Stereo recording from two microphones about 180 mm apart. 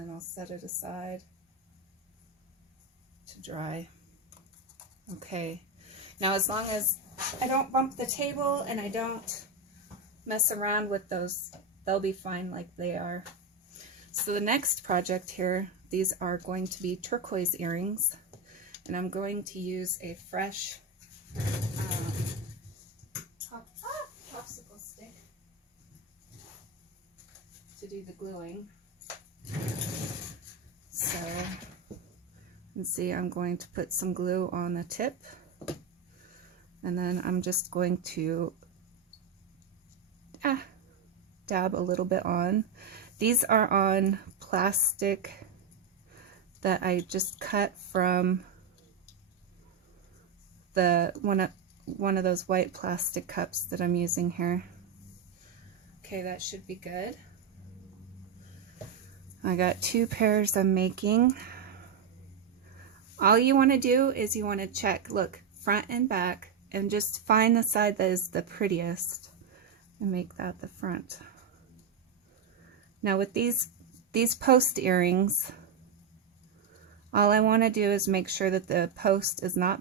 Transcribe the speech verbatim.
and I'll set it aside to dry. Okay, now as long as I don't bump the table and I don't mess around with those, they'll be fine like they are. So the next project here, these are going to be turquoise earrings, and I'm going to use a fresh um, pop, ah, popsicle stick to do the gluing. So, and see, I'm going to put some glue on the tip, and then I'm just going to ah, dab a little bit on. These are on plastic that I just cut from the one of, one of those white plastic cups that I'm using here. Okay, that should be good. I got two pairs I'm making. All you want to do is you want to check, look, front and back, and just find the side that is the prettiest and make that the front. Now with these these post earrings, all I want to do is make sure that the post is not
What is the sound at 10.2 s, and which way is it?
Speech, 45° right (ahead or behind).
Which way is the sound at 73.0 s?
60° right (ahead or behind).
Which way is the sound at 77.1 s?
60° right (ahead or behind).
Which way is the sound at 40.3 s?
55° right (ahead or behind).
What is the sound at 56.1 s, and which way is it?
Speech, 55° right (ahead or behind).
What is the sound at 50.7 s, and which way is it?
Speech, 55° right (ahead or behind).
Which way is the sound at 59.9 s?
60° right (ahead or behind).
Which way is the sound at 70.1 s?
60° right (ahead or behind).